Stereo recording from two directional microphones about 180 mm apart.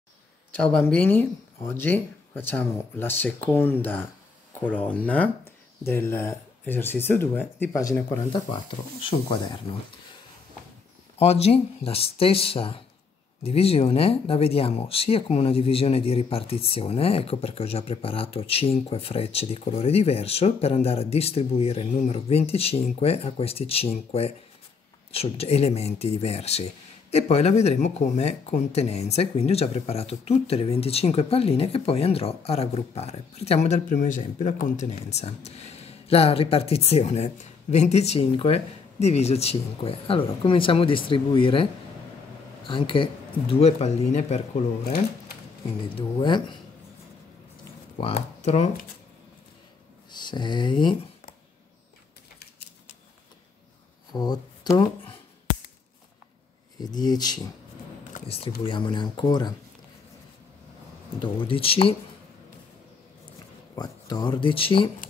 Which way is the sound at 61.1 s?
30° left (ahead or behind).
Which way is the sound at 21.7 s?
35° left (ahead or behind).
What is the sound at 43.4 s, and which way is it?
Speech, 35° left (ahead or behind).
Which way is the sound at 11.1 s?
35° left (ahead or behind).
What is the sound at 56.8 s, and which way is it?
Speech, 20° left (ahead or behind).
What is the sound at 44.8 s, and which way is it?
Speech, 60° left (ahead or behind).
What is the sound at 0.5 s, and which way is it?
Speech, 5° left (ahead or behind).